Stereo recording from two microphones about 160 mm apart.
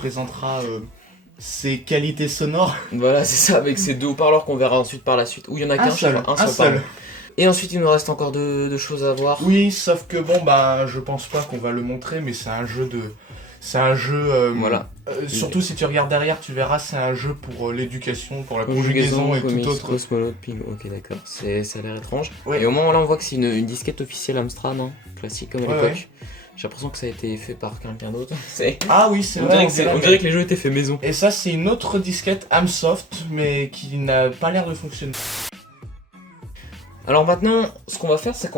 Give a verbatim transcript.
présentera euh, ses qualités sonores. Voilà, c'est ça, avec ces deux haut-parleurs qu'on verra ensuite par la suite. Ou il y en a qu'un seul, un, un seul. Et ensuite, il nous reste encore de, de choses à voir. Oui, sauf que bon, bah, je pense pas qu'on va le montrer, mais c'est un jeu de... C'est un jeu... Euh, voilà. Euh, surtout si tu regardes derrière, tu verras, c'est un jeu pour euh, l'éducation, pour la conjugaison, conjugaison et tout autre. Cosmonaut, ping, ok, d'accord. C'est, ça a l'air étrange. Ouais. Et au moment là, on voit que c'est une, une disquette officielle Amstrad, hein, classique comme à ouais, l'époque. Ouais. J'ai l'impression que ça a été fait par quelqu'un d'autre. C'est... Ah oui, c'est on vrai. Dirait que c'est, on dirait que les jeux étaient faits maison. Et ça, c'est une autre disquette Amsoft, mais qui n'a pas l'air de fonctionner. Alors maintenant, ce qu'on va faire, c'est qu'on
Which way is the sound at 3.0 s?
60° left (ahead or behind).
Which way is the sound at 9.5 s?
55° right (ahead or behind).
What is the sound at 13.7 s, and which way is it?
Speech, 50° right (ahead or behind).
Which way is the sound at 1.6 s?
50° right (ahead or behind).